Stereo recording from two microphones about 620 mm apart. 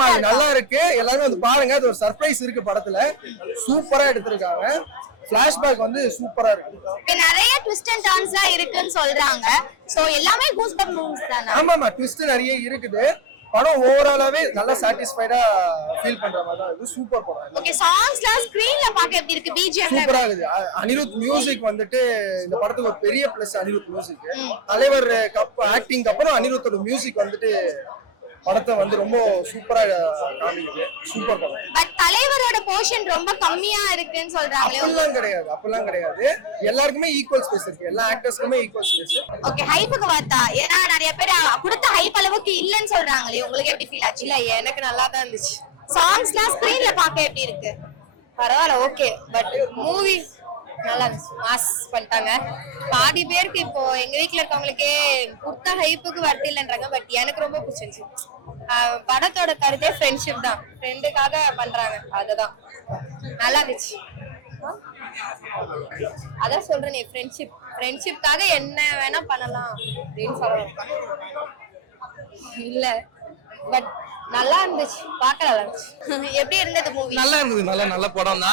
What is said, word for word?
நல்லா இருக்கு. எல்லாரும் வந்து பாருங்க. அது ஒரு சர்ப்ரைஸ் இருக்கு படத்துல. சூப்பரா எடுத்திருக்காங்க. ஃபிளாஷ்பேக் வந்து சூப்பரா இருக்கு. நிறைய ட்விஸ்ட் அண்ட் டர்ன்ஸ்லாம் இருக்குன்னு சொல்றாங்க. சோ எல்லாமே கூஸ்பம்ப் மூவிஸ் தானா? ஆமாமா, ட்விஸ்ட் நிறைய இருக்குது. படம் ஓவராலாவே நல்லா சாட்டிஸ்ஃபைடா ஃபீல் பண்ற மாதிரி தான் இருக்கு. சூப்பர் படம். ஓகே, சாங்ஸ்லாம் ஸ்கிரீன்ல பாக்க எப்படி இருக்கு? பிஜிஎம் சூப்பரா இருக்கு. அனிருத் மியூசிக் வந்துட்டு இந்த படத்துக்கு ஒரு பெரிய பிளஸ். அனிருத் மியூசிக் தலைவர் கப் ஆக்டிங் அப்புறம் அனிருத்தோட மியூசிக் வந்துட்டு படத்தை வந்து ரொம்ப சூப்பரா காமிக்குது. சூப்பர் படம். பட் தலைவரோட போர்ஷன் ரொம்ப கம்மியா இருக்குன்னு சொல்றாங்களே. அப்பலாம் கிடையாது, அப்பலாம் கிடையாது. எல்லாருக்குமே ஈக்குவல் ஸ்பேஸ் இருக்கு. எல்லா ஆக்டர்ஸ்க்குமே ஈக்குவல் ஸ்பேஸ். ஓகே, ஹைப்புக்கு வாத்தா ஏன்னா நிறைய பேர் கொடுத்த ஹைப் அளவுக்கு இல்லன்னு சொல்றாங்களே. உங்களுக்கு எப்படி ஃபீல் ஆச்சு? இல்ல, எனக்கு நல்லா தான் இருந்துச்சு. சாங்ஸ்லாம் ஸ்கிரீன்ல பாக்க எப்படி இருக்கு? பரவாயில்ல, ஓகே. பட் மூவி நல்லா மாஸ் பண்ணிட்டாங்க. பாதி பேருக்கு இப்போ எங்க வீட்டுல இருக்கவங்களுக்கே குர்த்தா ஹைப்புக்கு வரது இல்லைன்றாங்க. பட் எனக்கு ரொம்ப பிடிச்சிருச்சு. படத்தோட கருத்தே ஃப்ரெண்ட்ஷிப் தான். ஃப்ரெண்டுக்காக பண்றாங்க, அதுதான் நல்லா இருந்துச்சு. அதான் சொல்றேனே, ஃப்ரெண்ட்ஷிப் ஃப்ரெண்ட்ஷிப்காக என்ன வேணா பண்ணலாம் அப்படின்னு சொல்றேன். இல்ல, பட் நல்லா இருந்துச்சு. பார்க்க நல்லா இருந்துச்சு. எப்படி இருந்தது மூவி? நல்லா இருந்தது. நல்ல நல்ல படம் தான்.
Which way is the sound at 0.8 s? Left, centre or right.
Right.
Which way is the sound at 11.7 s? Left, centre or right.
Right.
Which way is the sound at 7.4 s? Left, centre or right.
Left.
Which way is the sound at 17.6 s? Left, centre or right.
Left.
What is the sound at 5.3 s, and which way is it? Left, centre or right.
Speech, right.